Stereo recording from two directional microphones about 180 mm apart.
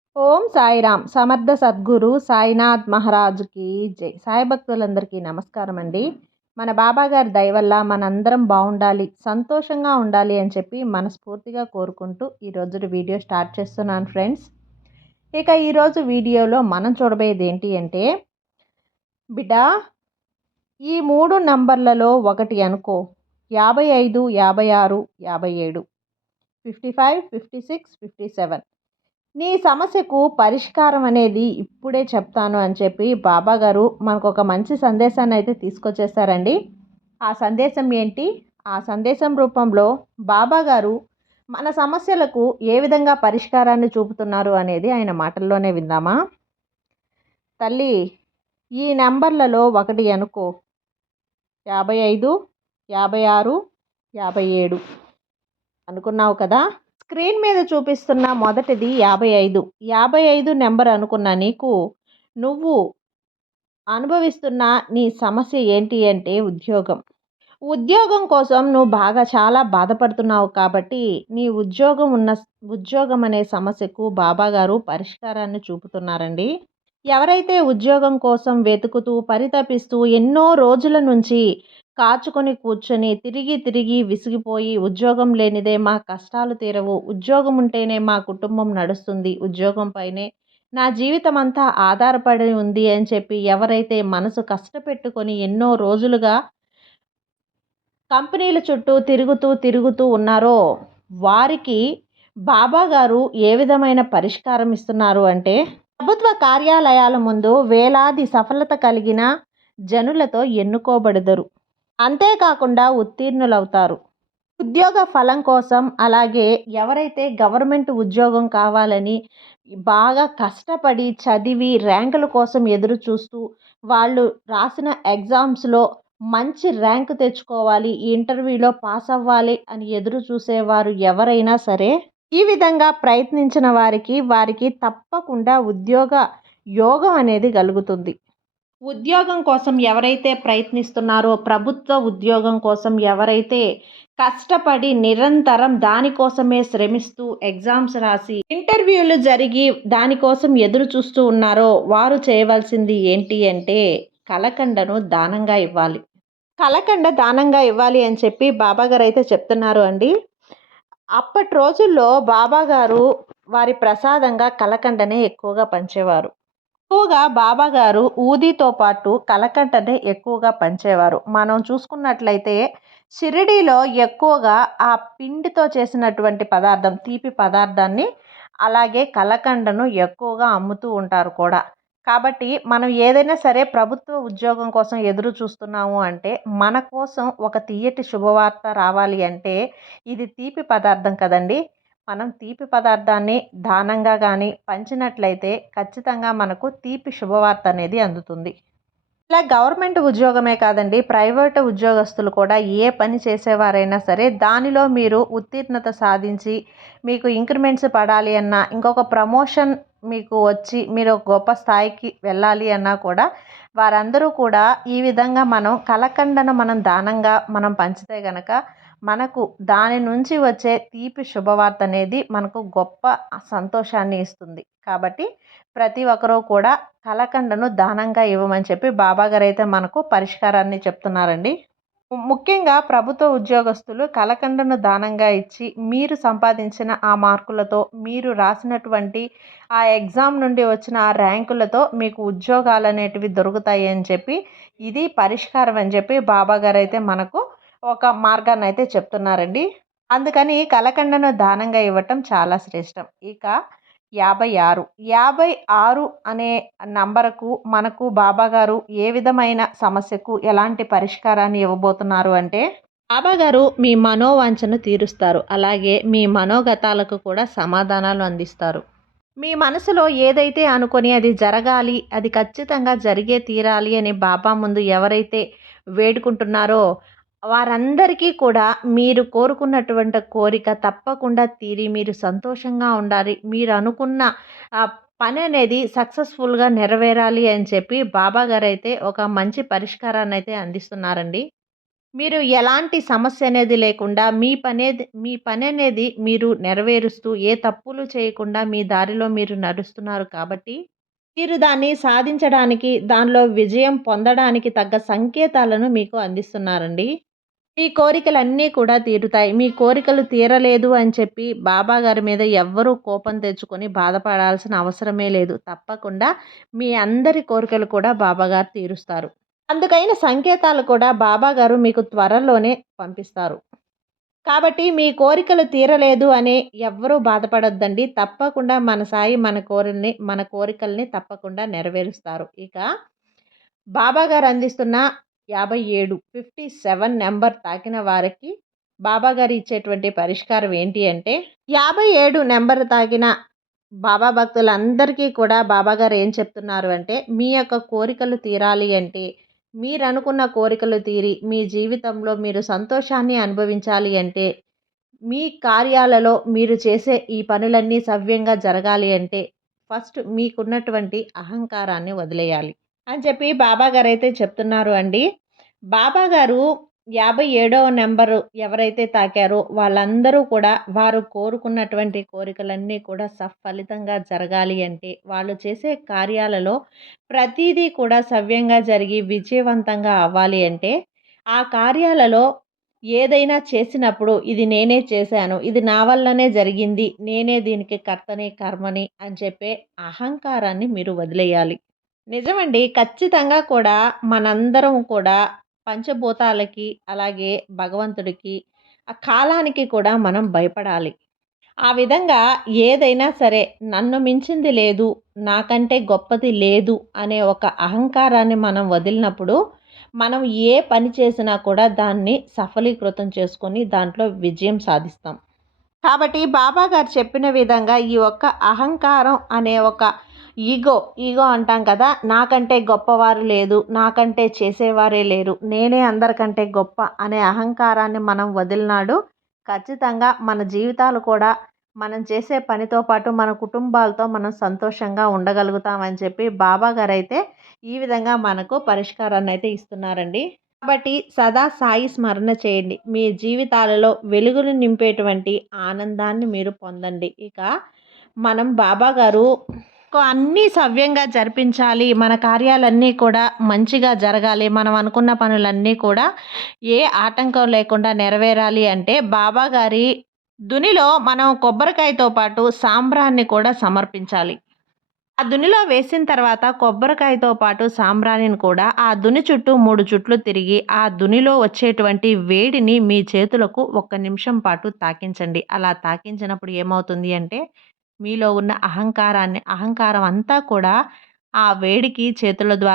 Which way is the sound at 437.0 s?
15° right (ahead or behind).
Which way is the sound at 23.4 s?
25° right (ahead or behind).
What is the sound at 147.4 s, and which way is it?
A woman's voice, 40° right (ahead or behind).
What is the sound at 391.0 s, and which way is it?
A woman's voice, 35° right (ahead or behind).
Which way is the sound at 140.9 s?
20° right (ahead or behind).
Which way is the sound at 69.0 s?
25° right (ahead or behind).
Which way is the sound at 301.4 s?
35° right (ahead or behind).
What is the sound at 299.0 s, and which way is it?
Speech, 15° right (ahead or behind).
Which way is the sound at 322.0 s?
25° right (ahead or behind).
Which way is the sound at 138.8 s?
25° right (ahead or behind).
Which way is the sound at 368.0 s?
35° right (ahead or behind).